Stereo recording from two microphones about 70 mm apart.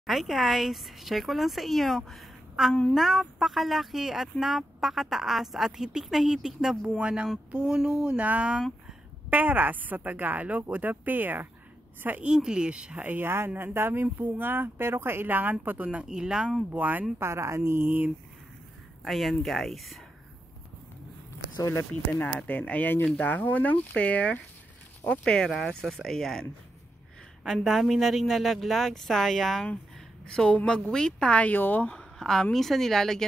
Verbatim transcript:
Hi guys! Share ko lang sa inyo ang napakalaki at napakataas at hitik na hitik na bunga ng puno ng peras sa Tagalog o the pear sa English. Ayan, ang daming bunga pero kailangan pa to ng ilang buwan para anihin. Ayan guys. So lapitan natin. Ayan yung dahon ng pear o peras. So, ayan. Ang dami na ring nalaglag. Sayang. So mag-wait tayo. Uh, minsan nilalagyan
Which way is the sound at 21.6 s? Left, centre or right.
Left.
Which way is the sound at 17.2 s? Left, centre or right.
Right.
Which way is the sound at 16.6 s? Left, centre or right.
Right.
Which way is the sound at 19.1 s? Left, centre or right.
Centre.